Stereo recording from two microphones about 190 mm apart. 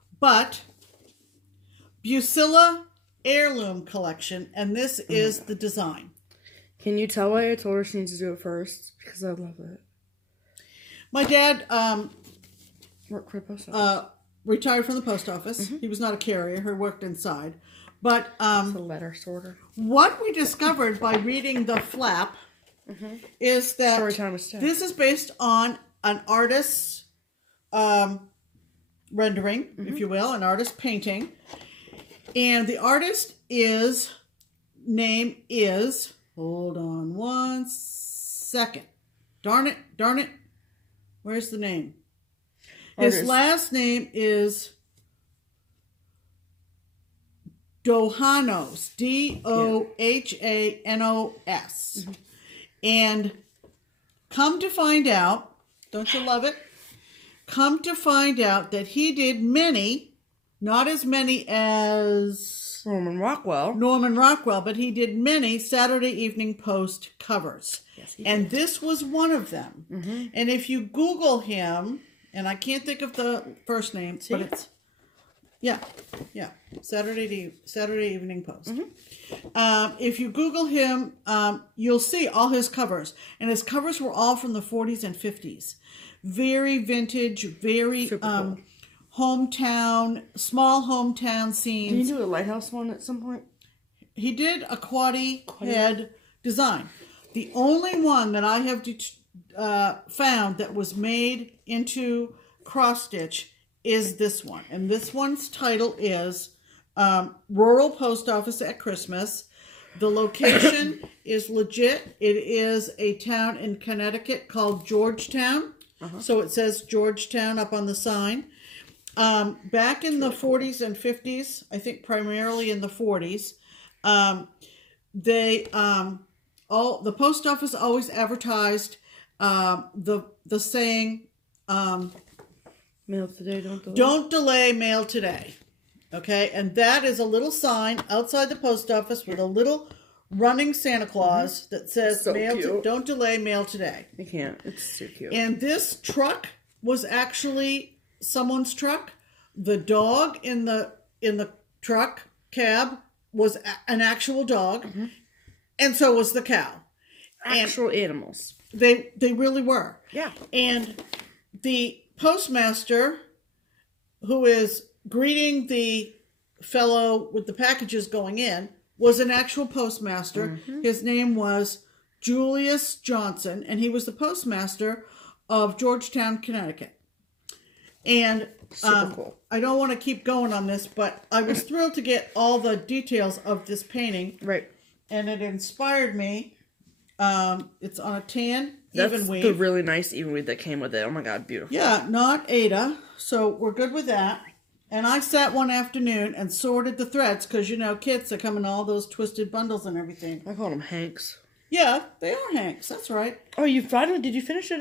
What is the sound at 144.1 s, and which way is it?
Speech, 10° right (ahead or behind).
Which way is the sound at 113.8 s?
30° left (ahead or behind).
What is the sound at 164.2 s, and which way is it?
Speech, 40° left (ahead or behind).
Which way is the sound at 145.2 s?
45° left (ahead or behind).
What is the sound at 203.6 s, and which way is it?
Speech, centre (ahead or behind).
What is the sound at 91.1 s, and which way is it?
Speech, 30° left (ahead or behind).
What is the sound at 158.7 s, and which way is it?
Speech, 35° left (ahead or behind).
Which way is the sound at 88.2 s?
25° left (ahead or behind).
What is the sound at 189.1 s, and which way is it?
Speech, 45° left (ahead or behind).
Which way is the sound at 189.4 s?
10° right (ahead or behind).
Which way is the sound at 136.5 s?
40° left (ahead or behind).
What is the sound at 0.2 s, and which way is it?
Speech, 30° left (ahead or behind).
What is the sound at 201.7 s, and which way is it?
Speech, 35° left (ahead or behind).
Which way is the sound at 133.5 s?
35° left (ahead or behind).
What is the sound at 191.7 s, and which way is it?
Speech, 30° left (ahead or behind).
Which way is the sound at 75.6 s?
30° left (ahead or behind).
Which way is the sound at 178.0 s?
30° left (ahead or behind).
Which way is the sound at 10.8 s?
40° left (ahead or behind).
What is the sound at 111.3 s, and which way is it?
Speech, 40° left (ahead or behind).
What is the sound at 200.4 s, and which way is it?
Speech, centre (ahead or behind).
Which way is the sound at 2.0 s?
30° left (ahead or behind).